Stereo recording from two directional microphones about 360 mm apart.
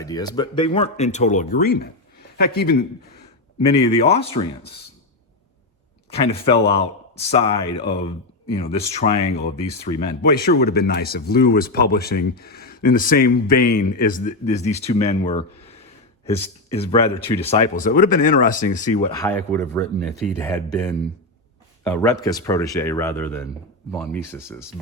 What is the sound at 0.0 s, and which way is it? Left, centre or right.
Speech, centre.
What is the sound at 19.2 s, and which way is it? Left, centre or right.
Speech, centre.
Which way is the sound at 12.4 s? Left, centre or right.
Left.